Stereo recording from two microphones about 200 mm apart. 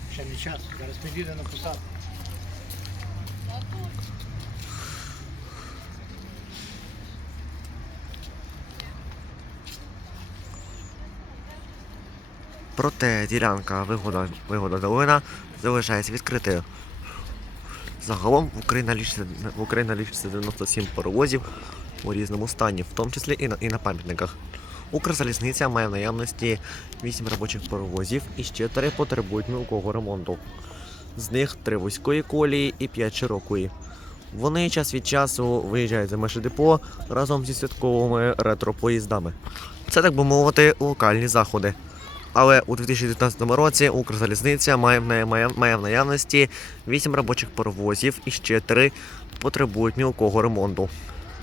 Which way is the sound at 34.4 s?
Centre (ahead or behind).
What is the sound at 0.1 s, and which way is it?
Speech, 65° right (ahead or behind).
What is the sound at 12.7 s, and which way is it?
Speech, centre (ahead or behind).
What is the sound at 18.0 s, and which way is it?
Speech, centre (ahead or behind).